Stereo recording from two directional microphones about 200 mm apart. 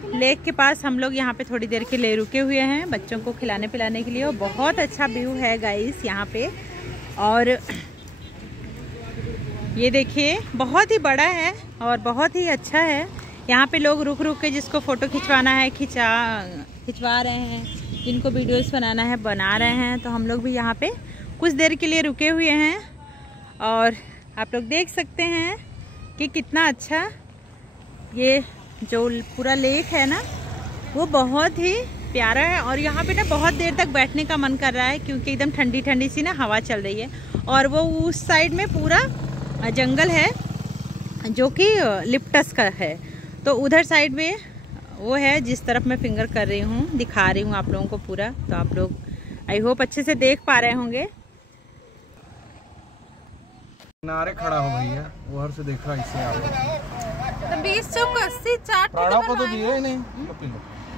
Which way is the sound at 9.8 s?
5° left (ahead or behind).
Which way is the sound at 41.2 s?
15° left (ahead or behind).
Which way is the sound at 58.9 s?
25° right (ahead or behind).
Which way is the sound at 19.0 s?
10° left (ahead or behind).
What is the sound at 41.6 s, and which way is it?
Speech, 5° left (ahead or behind).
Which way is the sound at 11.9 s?
10° left (ahead or behind).